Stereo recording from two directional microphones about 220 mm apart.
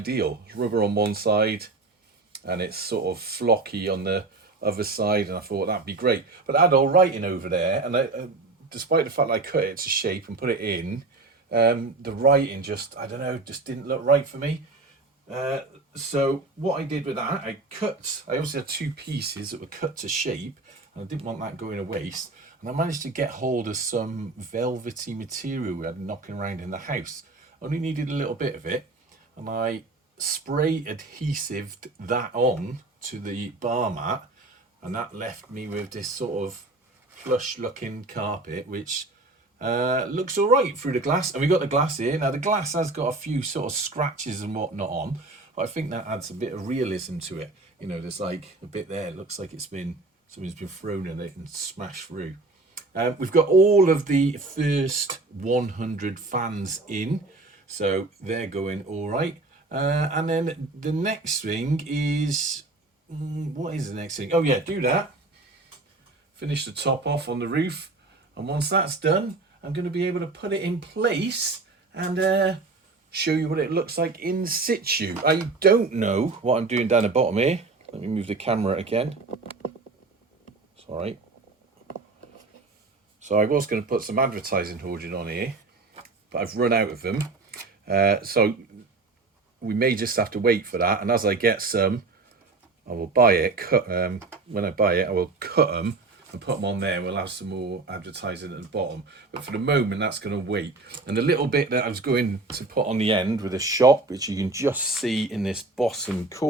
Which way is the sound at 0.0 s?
45° right (ahead or behind).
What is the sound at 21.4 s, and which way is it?
Speech, 35° right (ahead or behind).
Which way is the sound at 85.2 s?
45° right (ahead or behind).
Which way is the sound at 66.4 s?
50° right (ahead or behind).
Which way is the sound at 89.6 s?
40° right (ahead or behind).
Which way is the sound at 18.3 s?
45° right (ahead or behind).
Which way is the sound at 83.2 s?
35° right (ahead or behind).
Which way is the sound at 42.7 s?
30° right (ahead or behind).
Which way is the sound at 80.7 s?
25° right (ahead or behind).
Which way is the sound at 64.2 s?
35° right (ahead or behind).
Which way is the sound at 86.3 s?
45° right (ahead or behind).